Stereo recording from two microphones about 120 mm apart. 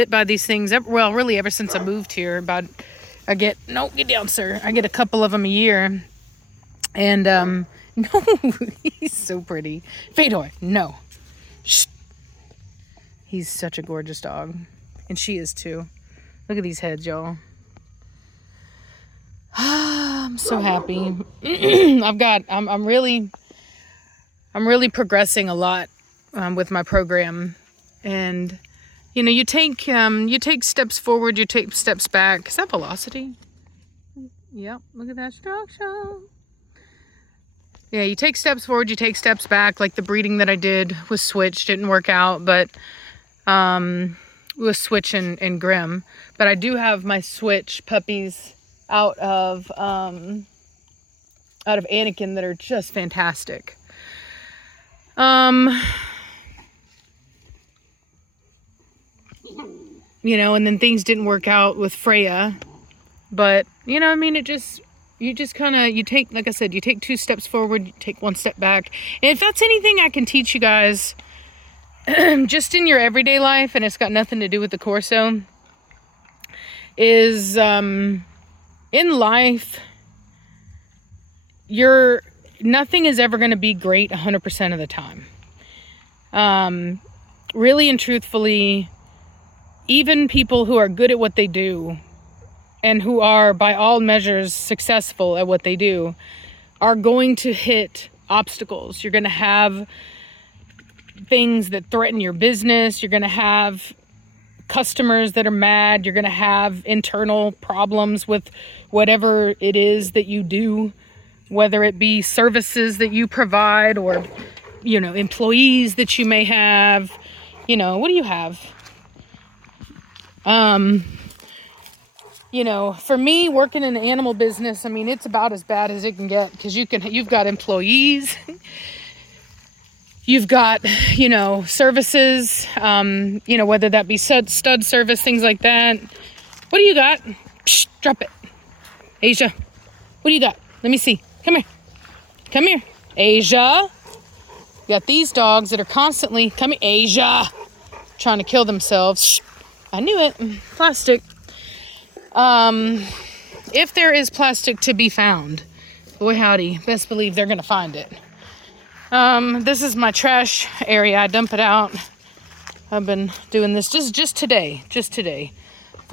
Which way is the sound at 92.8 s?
60° right (ahead or behind).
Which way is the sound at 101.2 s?
45° right (ahead or behind).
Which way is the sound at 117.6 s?
55° right (ahead or behind).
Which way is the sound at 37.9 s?
35° right (ahead or behind).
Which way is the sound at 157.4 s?
50° right (ahead or behind).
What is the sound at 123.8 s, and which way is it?
Speech, 45° right (ahead or behind).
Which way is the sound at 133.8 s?
55° right (ahead or behind).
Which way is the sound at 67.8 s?
90° right.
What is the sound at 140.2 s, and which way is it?
Speech, 90° right.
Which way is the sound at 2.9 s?
20° right (ahead or behind).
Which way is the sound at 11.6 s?
40° right (ahead or behind).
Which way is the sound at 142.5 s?
90° right.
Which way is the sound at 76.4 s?
45° right (ahead or behind).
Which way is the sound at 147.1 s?
65° right (ahead or behind).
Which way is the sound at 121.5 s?
85° right.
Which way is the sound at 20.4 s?
70° right (ahead or behind).